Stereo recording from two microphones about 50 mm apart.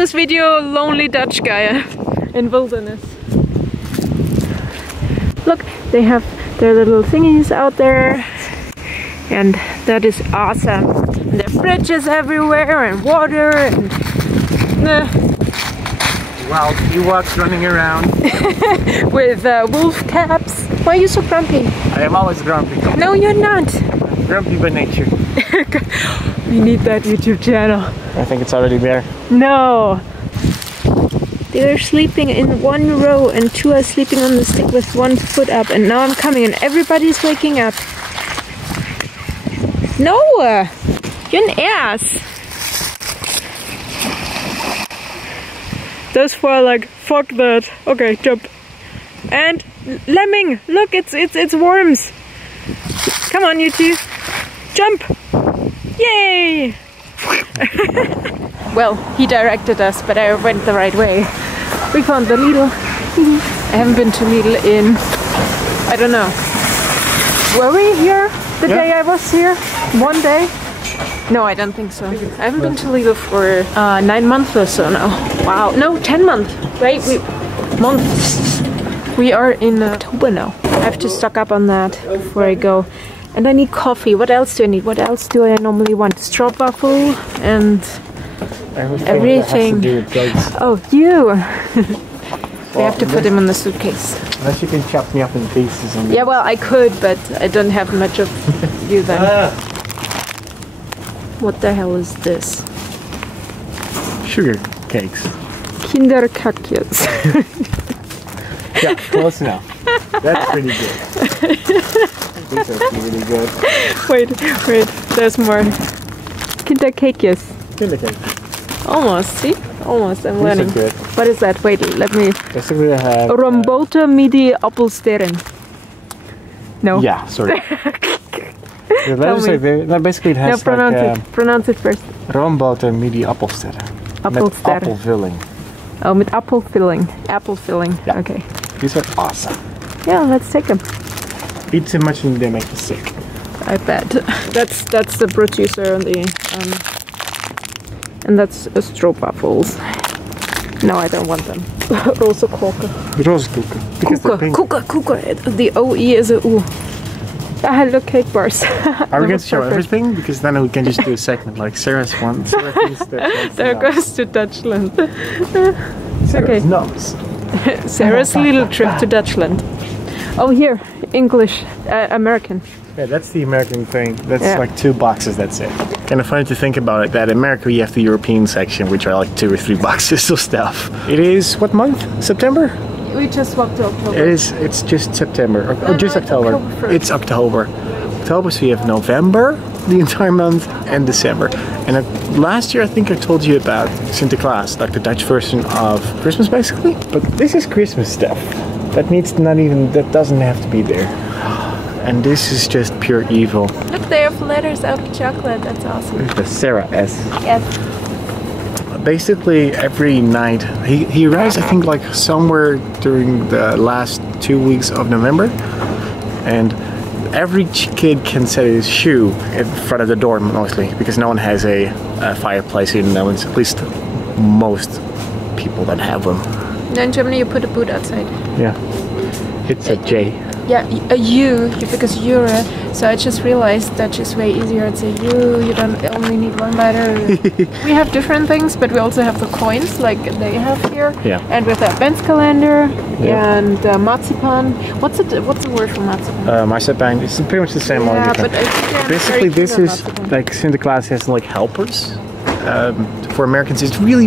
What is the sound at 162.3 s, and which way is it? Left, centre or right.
Speech, right.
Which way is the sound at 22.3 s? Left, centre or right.
Centre.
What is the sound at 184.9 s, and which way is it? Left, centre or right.
Speech, centre.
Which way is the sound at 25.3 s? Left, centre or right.
Centre.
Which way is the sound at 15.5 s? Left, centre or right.
Centre.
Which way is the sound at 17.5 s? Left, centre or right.
Right.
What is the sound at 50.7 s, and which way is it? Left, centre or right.
Speech, left.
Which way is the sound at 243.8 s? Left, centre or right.
Right.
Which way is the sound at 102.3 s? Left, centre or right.
Left.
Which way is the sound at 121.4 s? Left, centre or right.
Right.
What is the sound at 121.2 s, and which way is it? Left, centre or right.
Speech, right.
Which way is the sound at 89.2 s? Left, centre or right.
Centre.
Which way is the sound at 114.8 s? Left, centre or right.
Left.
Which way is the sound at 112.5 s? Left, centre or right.
Left.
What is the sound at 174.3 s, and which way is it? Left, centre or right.
Speech, centre.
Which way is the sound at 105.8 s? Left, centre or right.
Centre.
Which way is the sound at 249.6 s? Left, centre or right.
Right.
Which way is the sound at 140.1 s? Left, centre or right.
Right.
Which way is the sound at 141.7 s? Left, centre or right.
Centre.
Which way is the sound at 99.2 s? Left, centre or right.
Right.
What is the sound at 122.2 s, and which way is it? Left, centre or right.
Speech, centre.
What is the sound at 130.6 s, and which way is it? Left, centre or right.
Speech, right.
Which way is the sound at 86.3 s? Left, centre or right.
Right.